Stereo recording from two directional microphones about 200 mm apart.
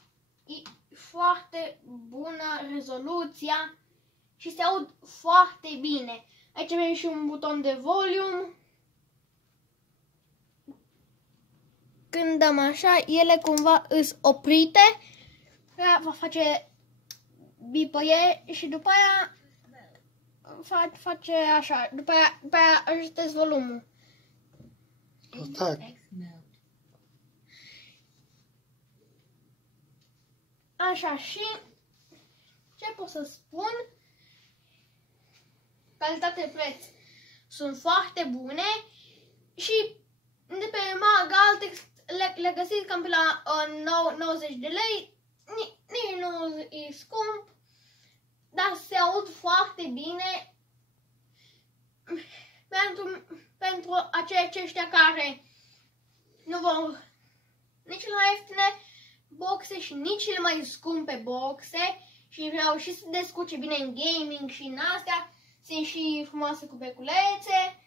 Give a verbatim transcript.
E foarte bună rezoluția și se aud foarte bine. Aici avem și un buton de volume. Când dăm așa, ele cumva îs oprite. Va face bipăie și după aia face așa. După aia, după aia ajustez volumul. Așa, și ce pot să spun? Calitate-preț sunt foarte bune și de pe Mag Altex le, le găsiți cam pe la uh, nouăzeci de lei, nici nu e scump, dar se aud foarte bine pentru, pentru aceștia care nu vor nici la ieftine boxe și nici cele mai scumpe boxe și vreau și să descurce bine în gaming și în astea. Sunt și frumoase cu beculețe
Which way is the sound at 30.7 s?
30° left (ahead or behind).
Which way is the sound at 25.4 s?
Centre (ahead or behind).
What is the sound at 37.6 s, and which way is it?
A child's voice, centre (ahead or behind).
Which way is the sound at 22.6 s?
55° left (ahead or behind).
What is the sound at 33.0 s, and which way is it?
A child's voice, 10° left (ahead or behind).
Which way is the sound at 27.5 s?
55° left (ahead or behind).